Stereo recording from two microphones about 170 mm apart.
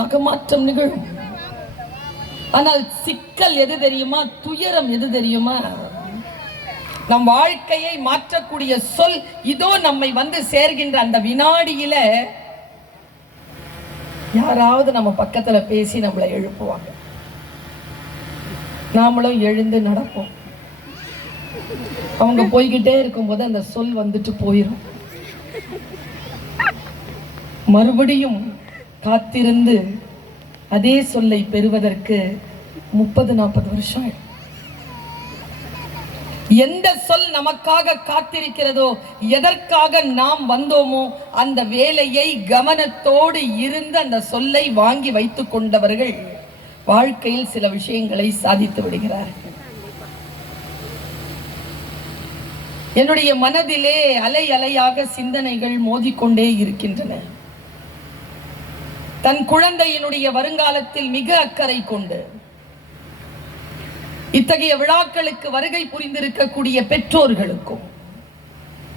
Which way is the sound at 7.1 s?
45° right (ahead or behind).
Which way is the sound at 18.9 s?
50° right (ahead or behind).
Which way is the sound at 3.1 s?
15° left (ahead or behind).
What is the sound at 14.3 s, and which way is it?
A woman's voice, 50° right (ahead or behind).